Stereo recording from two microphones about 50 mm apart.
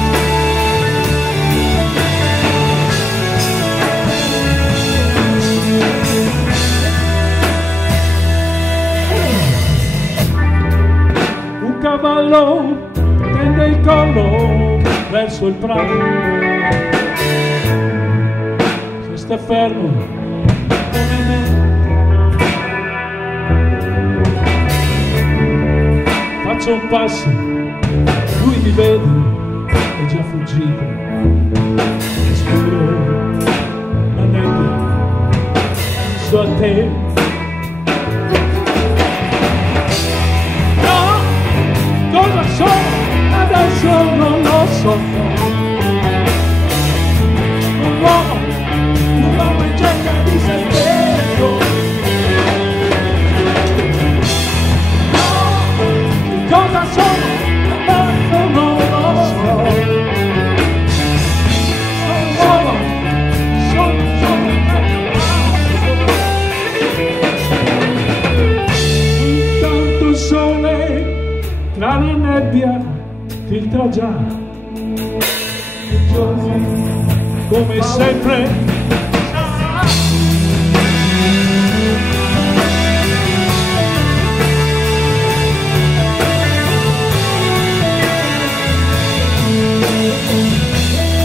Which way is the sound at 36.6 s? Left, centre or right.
Centre.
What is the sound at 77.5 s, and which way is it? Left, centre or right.
Music, centre.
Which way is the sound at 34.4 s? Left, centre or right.
Left.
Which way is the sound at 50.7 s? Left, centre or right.
Centre.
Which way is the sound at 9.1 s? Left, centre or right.
Centre.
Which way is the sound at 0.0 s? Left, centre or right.
Centre.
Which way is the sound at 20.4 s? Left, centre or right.
Centre.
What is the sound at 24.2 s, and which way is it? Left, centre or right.
Music, centre.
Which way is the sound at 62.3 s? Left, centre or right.
Centre.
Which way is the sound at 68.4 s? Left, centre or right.
Centre.